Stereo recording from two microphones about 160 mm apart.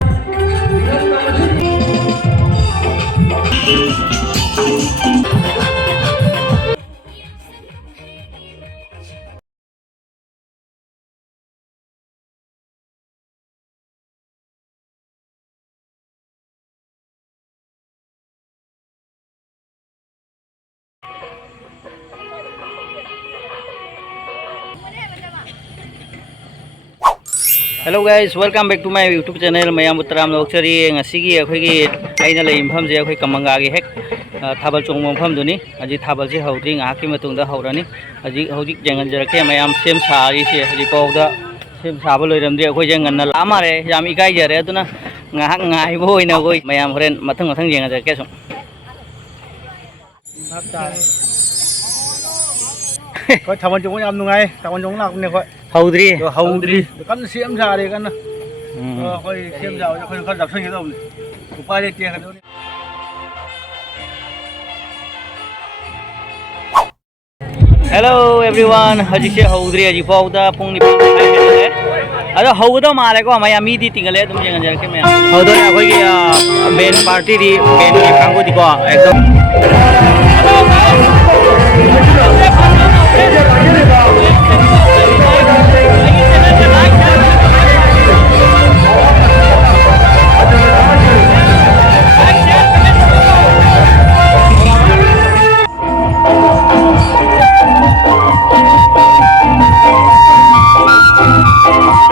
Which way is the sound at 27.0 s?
Centre (ahead or behind).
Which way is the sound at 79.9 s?
55° right (ahead or behind).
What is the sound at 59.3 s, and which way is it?
Speech, 10° left (ahead or behind).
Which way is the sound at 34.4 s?
5° right (ahead or behind).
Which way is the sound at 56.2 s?
15° right (ahead or behind).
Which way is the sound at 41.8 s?
5° right (ahead or behind).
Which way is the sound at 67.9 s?
Centre (ahead or behind).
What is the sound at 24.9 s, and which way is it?
Music, 50° left (ahead or behind).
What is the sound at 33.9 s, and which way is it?
Speech, 60° right (ahead or behind).